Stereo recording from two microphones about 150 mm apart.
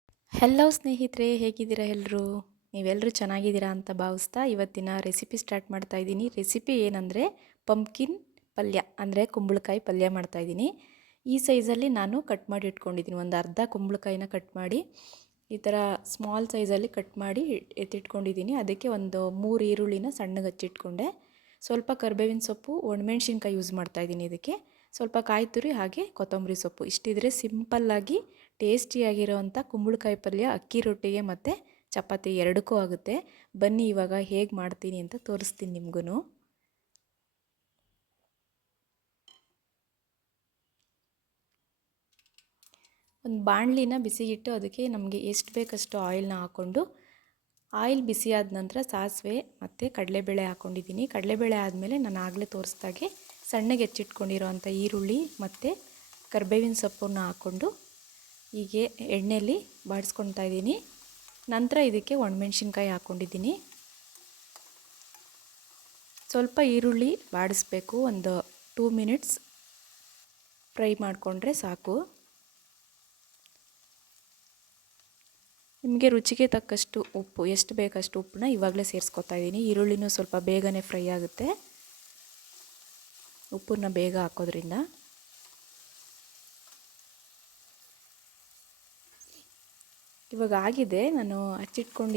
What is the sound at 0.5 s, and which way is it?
A woman's voice, 85° right.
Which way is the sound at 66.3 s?
70° right (ahead or behind).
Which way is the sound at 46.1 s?
55° right (ahead or behind).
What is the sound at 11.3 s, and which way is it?
Speech, 50° right (ahead or behind).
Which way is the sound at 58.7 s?
70° right (ahead or behind).